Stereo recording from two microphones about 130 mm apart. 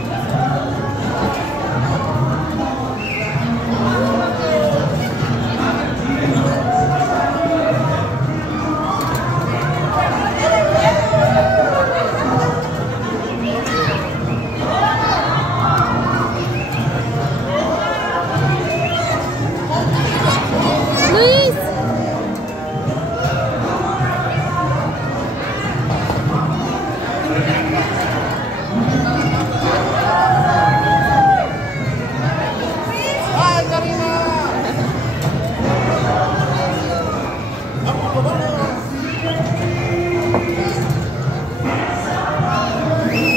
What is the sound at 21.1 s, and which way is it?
Children playing, 35° right (ahead or behind).